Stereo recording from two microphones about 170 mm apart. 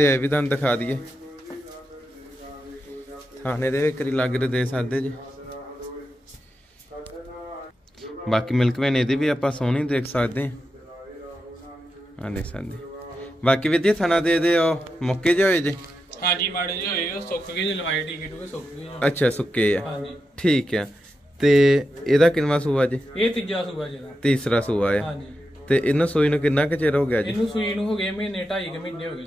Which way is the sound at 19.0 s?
10° left (ahead or behind).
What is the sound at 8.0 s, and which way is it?
Speech, centre (ahead or behind).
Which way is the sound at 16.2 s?
60° left (ahead or behind).